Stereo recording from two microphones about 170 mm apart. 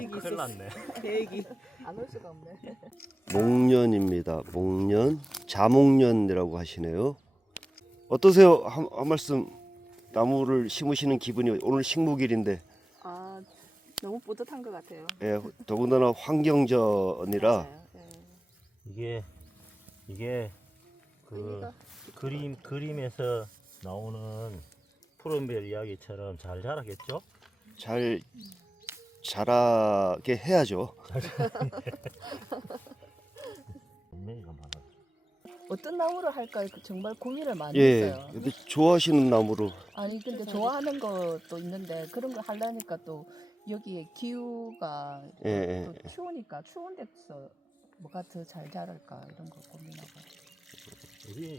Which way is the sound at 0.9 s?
65° left (ahead or behind).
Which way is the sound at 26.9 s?
20° left (ahead or behind).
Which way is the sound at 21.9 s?
Centre (ahead or behind).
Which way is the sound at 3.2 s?
15° left (ahead or behind).